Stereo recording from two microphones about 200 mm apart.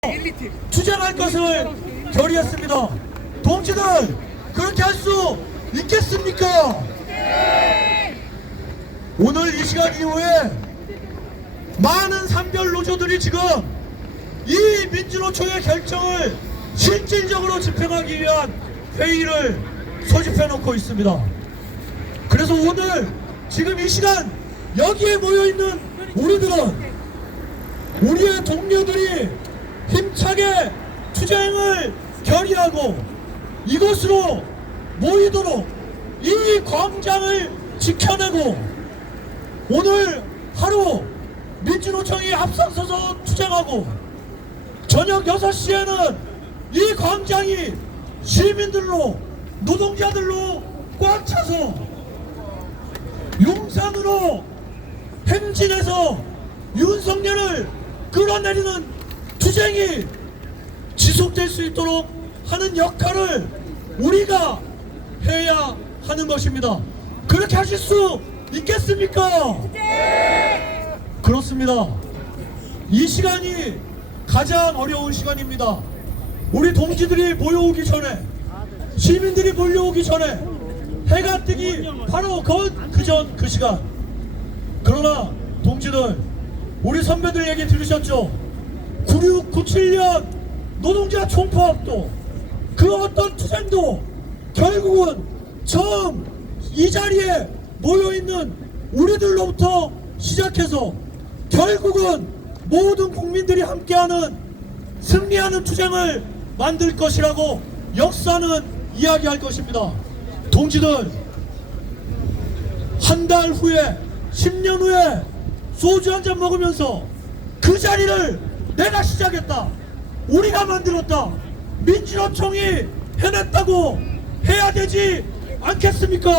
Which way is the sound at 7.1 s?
50° left (ahead or behind).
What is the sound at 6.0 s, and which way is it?
A man's voice, 55° right (ahead or behind).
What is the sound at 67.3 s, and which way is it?
A man's voice, 30° right (ahead or behind).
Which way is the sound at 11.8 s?
35° right (ahead or behind).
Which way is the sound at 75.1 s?
20° right (ahead or behind).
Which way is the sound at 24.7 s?
25° right (ahead or behind).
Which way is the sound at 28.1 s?
25° right (ahead or behind).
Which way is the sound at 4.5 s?
35° right (ahead or behind).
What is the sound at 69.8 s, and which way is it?
Speech, 60° left (ahead or behind).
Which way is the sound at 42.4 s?
25° right (ahead or behind).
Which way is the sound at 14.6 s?
60° right (ahead or behind).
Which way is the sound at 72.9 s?
25° right (ahead or behind).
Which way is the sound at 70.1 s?
55° left (ahead or behind).